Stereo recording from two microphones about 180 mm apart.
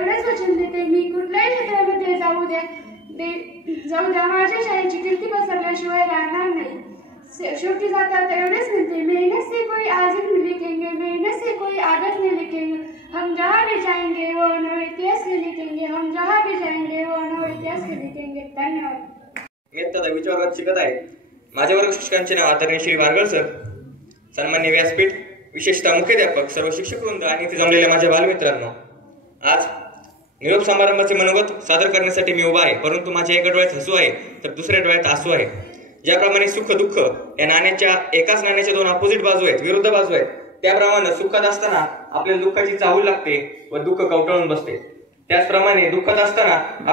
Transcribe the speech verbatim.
एवढंच वचन देते, मी कुठल्याही क्षेत्रामध्ये जाऊ द्या जाऊ द्या माझ्या शाळेची कीर्ती पसरल्याशिवाय राहणार नाही। शेवटी जातात एवढेच म्हणते, मेहनत से कोई आजिम नहीं लिखेंगे, मेहनत से कोई आदत नहीं लिखेंगे, हम जहाँ भी जाएंगे वो अनोखे इतिहास लिखेंगे, हम जहाँ भी जाएंगे वो अनोखे इतिहास लिखेंगे। धन्यवाद। इयत्ता दहावीच्या वर्गात शिकत आहे माझ्या वर्ग शिक्षकांचे नाव आदरणीय श्री वारगळ सर, सन्मान्य व्यासपीठ, विशेषतः मुख्याध्यापक, सर्व शिक्षक वृंद आणि इथे जमलेल्या माझ्या बालमित्रांनो, आज निरोप समारंभाचे मनोगत सादर करण्यासाठी मी उभा आहे, परंतु माझ्या एका डोळ्यात हसू आहे तर दुसऱ्या डोळ्यात आसू आहे। ज्याप्रमाणे सुख दुःख या नाण्याच्या एकाच नाण्याच्या दोन अपोजिट बाजू आहेत, विरुद्ध बाजू आहेत, त्याप्रमाणे सुखात असताना आपल्याला दुःखाची चाहूल लागते व दुःख कवटाळून बसते, त्याचप्रमाणे दुःखात असताना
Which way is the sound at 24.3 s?
50° right (ahead or behind).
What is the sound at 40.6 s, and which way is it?
A man's voice, 70° right (ahead or behind).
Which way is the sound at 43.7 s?
Centre (ahead or behind).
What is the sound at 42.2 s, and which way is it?
A man's voice, 20° right (ahead or behind).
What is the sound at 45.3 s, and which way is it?
A man's voice, 15° right (ahead or behind).